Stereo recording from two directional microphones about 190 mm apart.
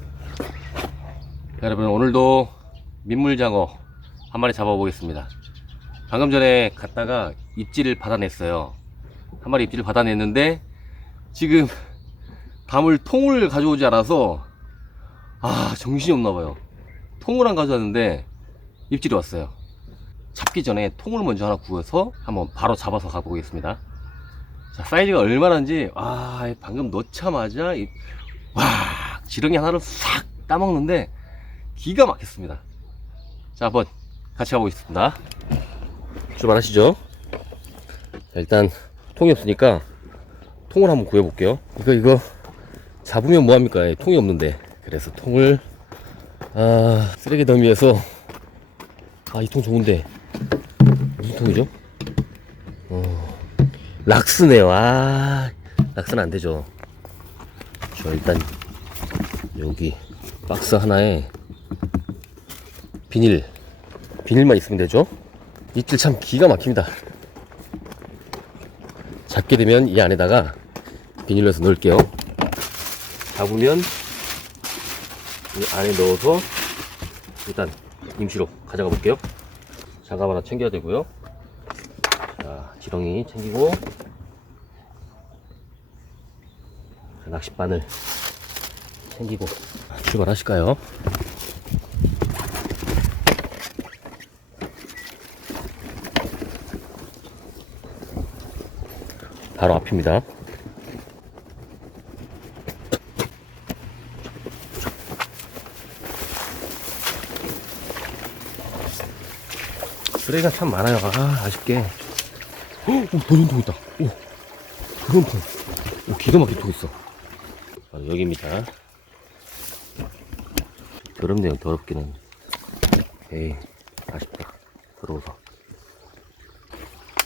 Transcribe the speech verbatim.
여러분, 오늘도 민물장어 한 마리 잡아보겠습니다. 방금 전에 갔다가 입질을 받아냈어요. 한 마리 입질을 받아냈는데 지금 담을 통을 가져오지 않아서 아 정신이 없나봐요. 통을 안 가져왔는데 입질이 왔어요. 잡기 전에 통을 먼저 하나 구워서 한번 바로 잡아서 가보겠습니다. 자, 사이즈가 얼마나인지 아 방금 넣자마자 이, 와 지렁이 하나를 싹 따먹는데 기가 막혔습니다. 자, 한번 같이 가보겠습니다. 출발하시죠. 자, 일단 통이 없으니까 통을 한번 구해볼게요. 이거 이거 잡으면 뭐합니까? 통이 없는데. 그래서 통을 아 쓰레기 더미에서 아 이 통 좋은데 무슨 통이죠? 어 락스네요. 아 락스는 안되죠. 저 일단 여기 박스 하나에 비닐 비닐만 있으면 되죠. 입질 참 기가 막힙니다. 잡게 되면 이 안에다가 비닐로서 넣을게요. 잡으면 이 안에 넣어서 일단 임시로 가져가 볼게요. 장갑 하나 챙겨야 되고요. 자, 지렁이 챙기고 낚싯바늘 챙기고 출발하실까요? 바로 앞입니다. 쓰레기가 참 많아요. 아, 아쉽게. 오, 도전 통 있다. 오, 도전 통. 오, 기가 막힌 통 있어. 바로 여기입니다. 더럽네요, 더럽기는. 에이, 아쉽다. 더러워서.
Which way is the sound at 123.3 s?
15° left (ahead or behind).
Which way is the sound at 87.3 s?
5° right (ahead or behind).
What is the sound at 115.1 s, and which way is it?
Speech, 20° left (ahead or behind).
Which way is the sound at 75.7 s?
10° right (ahead or behind).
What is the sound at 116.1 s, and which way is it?
Speech, 35° left (ahead or behind).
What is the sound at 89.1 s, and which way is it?
Speech, 20° right (ahead or behind).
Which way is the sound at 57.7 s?
10° left (ahead or behind).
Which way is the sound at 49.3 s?
35° left (ahead or behind).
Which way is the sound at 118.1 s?
35° left (ahead or behind).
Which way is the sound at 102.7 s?
25° left (ahead or behind).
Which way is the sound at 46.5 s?
35° left (ahead or behind).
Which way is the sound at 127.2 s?
45° left (ahead or behind).